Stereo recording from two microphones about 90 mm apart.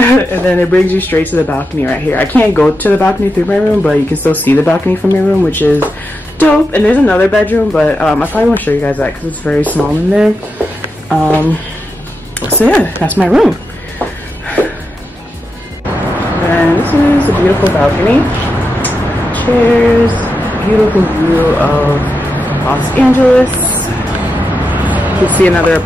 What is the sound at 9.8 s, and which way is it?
Speech, 10° right (ahead or behind).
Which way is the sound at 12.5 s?
20° left (ahead or behind).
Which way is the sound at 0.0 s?
20° left (ahead or behind).